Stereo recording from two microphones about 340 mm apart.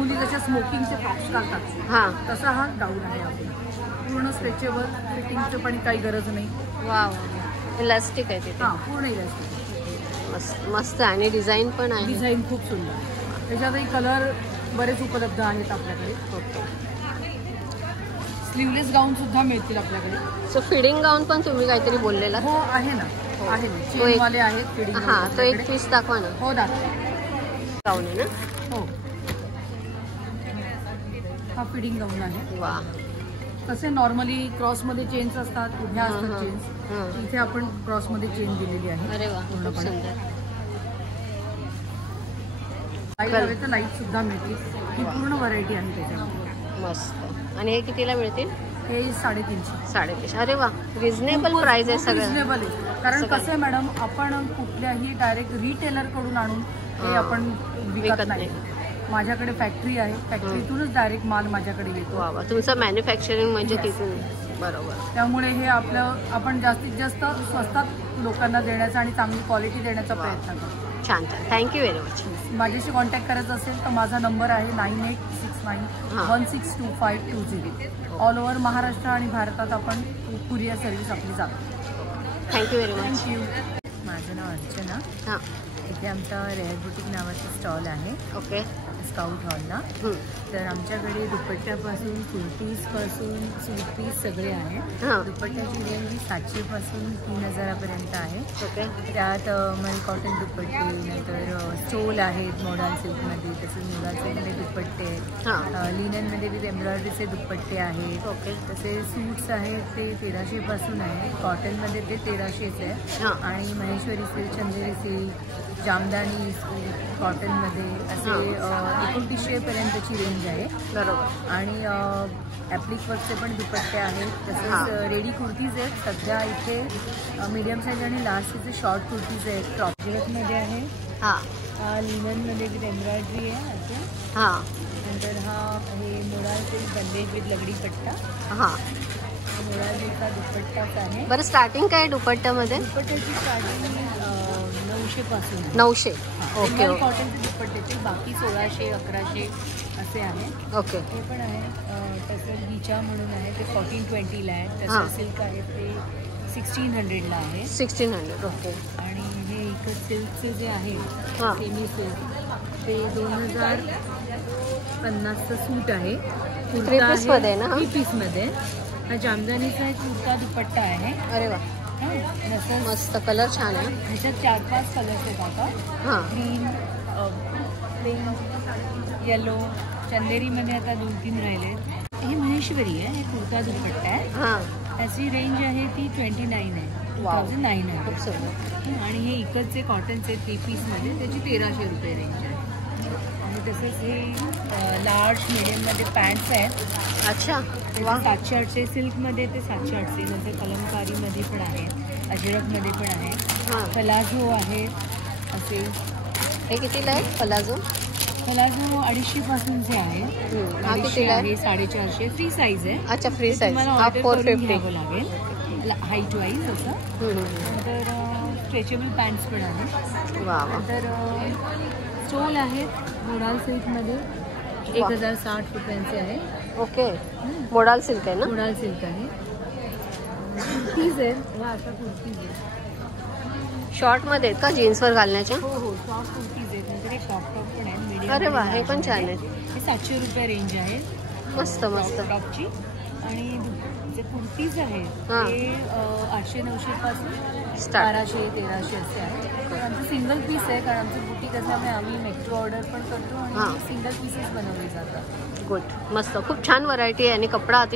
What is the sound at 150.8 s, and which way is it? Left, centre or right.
Speech, centre.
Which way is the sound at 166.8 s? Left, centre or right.
Centre.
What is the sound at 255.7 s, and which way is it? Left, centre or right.
Speech, centre.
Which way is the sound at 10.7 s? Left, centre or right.
Centre.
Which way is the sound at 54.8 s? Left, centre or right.
Centre.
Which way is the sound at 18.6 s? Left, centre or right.
Right.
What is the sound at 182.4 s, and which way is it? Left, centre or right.
Speech, centre.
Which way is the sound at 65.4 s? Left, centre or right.
Centre.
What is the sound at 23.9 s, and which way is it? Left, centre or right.
A woman's voice, centre.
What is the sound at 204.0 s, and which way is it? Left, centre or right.
Speech, right.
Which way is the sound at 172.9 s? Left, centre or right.
Centre.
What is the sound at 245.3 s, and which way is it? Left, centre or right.
Speech, centre.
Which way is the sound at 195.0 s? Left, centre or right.
Right.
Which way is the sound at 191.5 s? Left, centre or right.
Right.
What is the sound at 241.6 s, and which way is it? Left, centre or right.
Speech, centre.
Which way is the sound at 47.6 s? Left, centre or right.
Centre.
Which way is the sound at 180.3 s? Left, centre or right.
Centre.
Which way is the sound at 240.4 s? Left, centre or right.
Right.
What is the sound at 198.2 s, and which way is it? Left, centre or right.
Speech, centre.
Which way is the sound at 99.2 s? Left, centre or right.
Centre.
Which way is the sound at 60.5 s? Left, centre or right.
Centre.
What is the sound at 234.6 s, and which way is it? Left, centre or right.
Speech, centre.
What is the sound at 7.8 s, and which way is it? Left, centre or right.
Speech, centre.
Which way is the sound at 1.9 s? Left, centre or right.
Centre.